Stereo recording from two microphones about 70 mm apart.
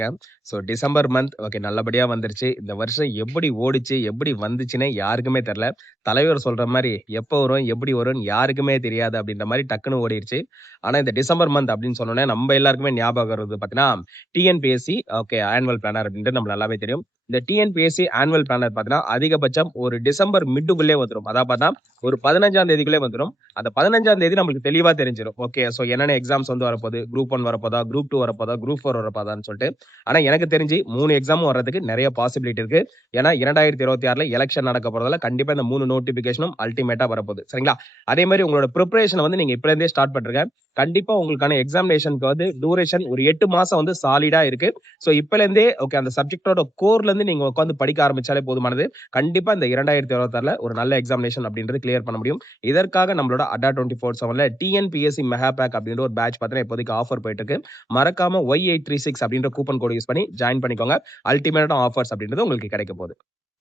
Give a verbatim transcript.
So December month okay நல்லபடியா வந்துருச்சு. இந்த வருஷம் எப்படி ஓடிச்சு, எப்படி வந்துச்சுன்னே யாருக்குமே தெரியல. தலைவர் சொல்ற மாதிரி எப்போ வரும், எப்படி வரும்னு யாருக்குமே தெரியாது அப்படின்ற மாதிரி டக்குன்னு ஓடிடுச்சு. ஆனா இந்த டிசம்பர் மந்த் அப்படின்னு சொன்னோன்னே நம்ம எல்லாருக்குமே ஞாபகம் வருது பார்த்தீங்கன்னா டிஎன்பிஎஸ்சி ஓகே ஆனுவல் பிளானர் அப்படின்ட்டு நம்ம நல்லாவே தெரியும். இந்த டிஎன்பிஎஸ்சி ஆனுவல் பிளானர் பார்த்தீங்கன்னா அதிகபட்சம் ஒரு டிசம்பர் மிட்டுக்குள்ளே வந்துடும். அதாவது பார்த்தா ஒரு பதினஞ்சாம் தேதிக்குள்ளே வந்துடும். அந்த பதினஞ்சாம் தேதி நம்மளுக்கு தெளிவா தெரிஞ்சிடும். ஓகே ஸோ என்னென்ன எக்ஸாம்ஸ் வந்து வரப்போகுது, group one வரப்போதா, group two வரப்போதா, group four வரப்போதான்னு சொல்லிட்டு. ஆனா எனக்கு தெரிஞ்சு மூணு எக்ஸாமும் வர்றதுக்கு நிறைய பாசிபிலிட்டி இருக்கு. ஏன்னா இரண்டாயிரத்தி இருபத்தி ஆறுல எலெக்ஷன் நடக்க போறதால கண்டிப்பா இந்த மூணு நோட்டிபிகேஷனும் அல்டிமேட்டா வரப்போகுது. சரிங்களா? அதே மாதிரி உங்களோட ப்ரிப்பரேஷன் வந்து நீங்க இப்ப இருந்தே ஸ்டார்ட் பண்றீங்க. கண்டிப்பா உங்களுக்கான எக்ஸாமினேஷனுக்கு வந்து டூரேஷன் ஒரு எட்டு மாசம் வந்து சாலிடா இருக்கு. ஸோ இப்பல இருந்தே ஓகே அந்த சப்ஜெக்டோட கோர்ல இருந்து நீங்க உட்காந்து படிக்க ஆரம்பிச்சாலே போதுமானது. கண்டிப்பா இந்த இரண்டாயிரத்தி இருபத்தி ஆறுல ஒரு நல்ல எக்ஸாமினேஷன் அப்படின்றது கிளியர் பண்ண முடியும். இதற்காக நம்மளோட அடா டுவெண்ட்டி ஃபோர் செவன்ல டிஎன்பிஎஸ்சி மெகா பேக் அப்படின்ற ஒரு பேட்ச் பார்த்தீங்கன்னா இப்போதைக்கு ஆஃபர் போயிட்டு இருக்கு. மறக்காம ஒய் எயிட் த்ரீ சிக்ஸ் அப்படின்ற கூப்பன் கோட் யூஸ் பண்ணி ஜாயின் பண்ணிக்கோங்க. அல்டிமேட்டான ஆஃபர்ஸ் அப்படின்றது உங்களுக்கு கிடைக்க போகுது.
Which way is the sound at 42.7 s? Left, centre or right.
Left.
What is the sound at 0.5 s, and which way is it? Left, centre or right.
Speech, left.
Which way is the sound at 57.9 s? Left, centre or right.
Left.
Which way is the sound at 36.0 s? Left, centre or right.
Left.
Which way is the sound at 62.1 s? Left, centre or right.
Left.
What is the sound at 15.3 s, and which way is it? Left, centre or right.
Speech, left.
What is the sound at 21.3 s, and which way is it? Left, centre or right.
Speech, left.